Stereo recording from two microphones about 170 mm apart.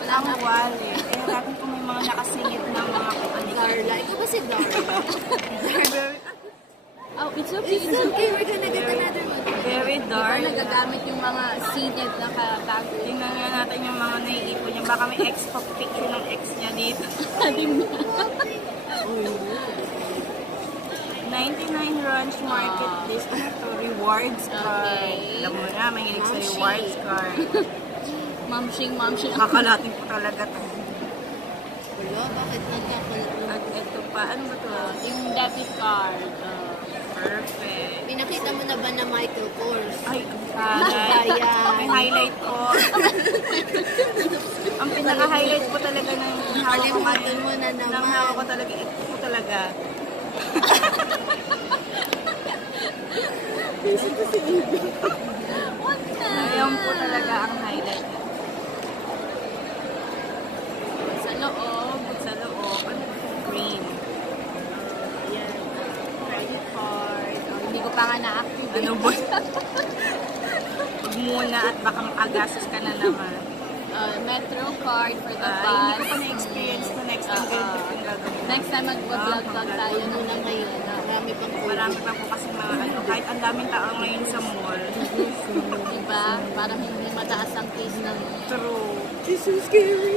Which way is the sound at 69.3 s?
20° left (ahead or behind).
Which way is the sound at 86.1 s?
25° left (ahead or behind).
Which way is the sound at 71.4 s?
10° right (ahead or behind).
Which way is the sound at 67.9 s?
15° left (ahead or behind).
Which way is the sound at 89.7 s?
50° right (ahead or behind).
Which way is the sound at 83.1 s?
10° right (ahead or behind).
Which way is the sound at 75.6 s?
25° left (ahead or behind).